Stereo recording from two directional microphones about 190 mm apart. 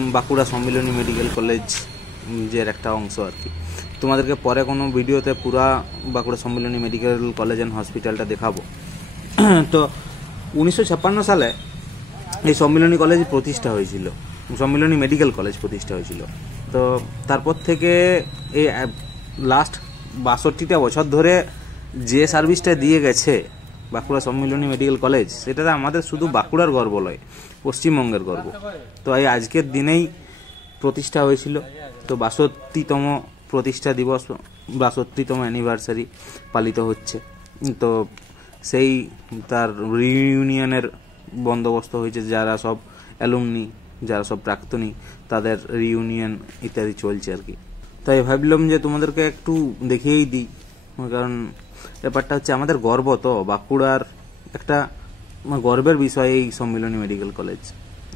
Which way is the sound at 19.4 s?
15° left (ahead or behind).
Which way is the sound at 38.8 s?
15° left (ahead or behind).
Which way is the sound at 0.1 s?
15° left (ahead or behind).